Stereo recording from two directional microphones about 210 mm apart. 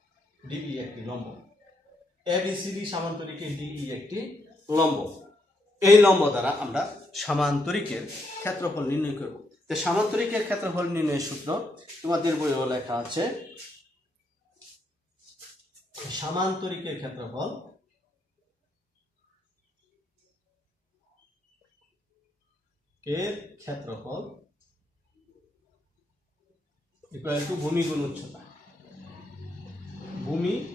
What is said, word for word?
DE একটি লম্ব, ABCD সামান্তরিকে DE একটি লম্ব। এই লম্ব দ্বারা আমরা সামান্তরিকের ক্ষেত্রফল নির্ণয় করব। তো সামান্তরিকের ক্ষেত্রফল নির্ণয়ের সূত্র তোমাদের বইও লেখা আছে। সামান্তরিকের ক্ষেত্রফল এর ক্ষেত্রফল ইকুয়াল টু ভূমি গুণ উচ্চতা। ভূমি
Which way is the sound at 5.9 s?
10° right (ahead or behind).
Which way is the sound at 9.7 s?
Centre (ahead or behind).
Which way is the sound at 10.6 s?
10° right (ahead or behind).